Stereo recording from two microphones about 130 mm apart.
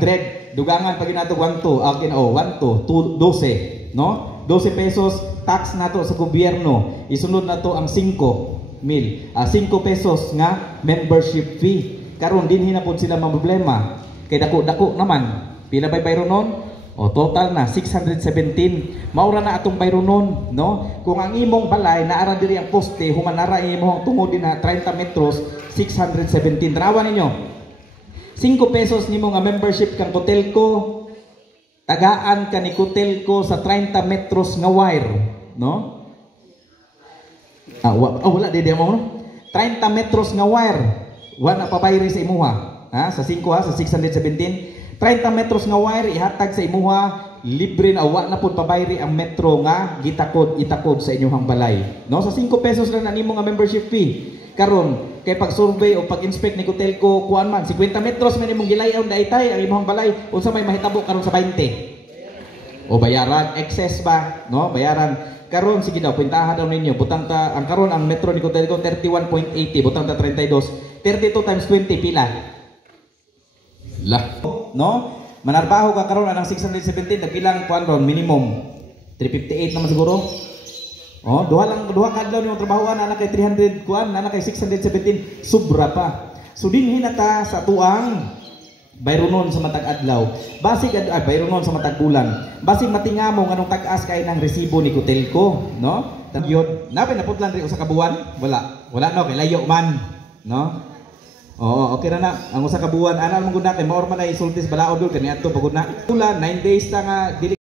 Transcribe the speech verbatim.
Greg, dugangan pag nato one two, akin oh, one two, two, twelve, no? twelve pesos tax nato sa gobyerno. Isunod nato ang five mil. Uh, five pesos nga membership fee. Karon dinhi na pud sila problema. Kay dako-dako naman. Pila bay bayro nun? O total na six hundred seventeen. Maura na atong bayro nun, no? Kung ang imong balay naara diri ang poste, human nara imong tungod din na thirty metros, six hundred seventeen. Tanawan ninyo. five pesos nimo nga membership kang Cotelco. Tagaan ka ni Cotelco sa thirty metros nga wire, no? Ah, wa, oh, wala di di mo, no? thirty metros nga wire. Wala pa bayri sa imuha. Ha, sa five ha, sa six hundred seventeen. thirty metros nga wire ihatag sa imuha, libre na, wa na pud pabayri ang metro nga gitakod itakod sa inyong balay, no? Sa five pesos lang na nimo nga membership fee. Karon kay pag survey o pag inspect ni Cotelco kuan man fifty metros man imong gilayaw daytay ang imong balay, unsa may mahitabo karon sa twenty. O bayaran excess ba, no? Bayaran karon sige daw pintahan daw ninyo, butang ta ang karon ang metro ni Cotelco thirty-one point eighty, butang ta thirty-two, thirty-two times twenty pila. Lah, no? Manarbaho ka karon anang six hundred seventeen dapilang kuan ron minimum three fifty-eight naman siguro. Oh, duha lang duha kadlaw nimo trabahoan ana kay three hundred kuan, ana kay six hundred seventeen, sobra pa. So dinhi na ta sa tuang bayronon sa matag adlaw. Basig ad ah, bayronon sa matag bulan. Basig matingamo nganong tag-as kay nang resibo ni Cotelco, no? Tagyod, napay naputlan ri usa ka buwan? Wala. Wala no kay layo man, no? Oo, okay na na. Ang usa ka buwan ana mong guna kay maor man ay sultis balaod dul kaniadto pagud na. Tulan nine days ta nga dili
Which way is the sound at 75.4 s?
25° left (ahead or behind).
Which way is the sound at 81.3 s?
30° left (ahead or behind).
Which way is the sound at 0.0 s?
30° left (ahead or behind).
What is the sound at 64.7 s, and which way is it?
A man's voice, 35° left (ahead or behind).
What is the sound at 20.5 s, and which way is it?
A man's voice, 25° left (ahead or behind).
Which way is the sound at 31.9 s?
20° left (ahead or behind).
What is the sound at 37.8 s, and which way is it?
A man's voice, 25° left (ahead or behind).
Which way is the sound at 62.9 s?
30° left (ahead or behind).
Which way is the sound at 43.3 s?
25° left (ahead or behind).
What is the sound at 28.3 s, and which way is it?
Speech, 35° left (ahead or behind).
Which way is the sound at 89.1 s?
30° left (ahead or behind).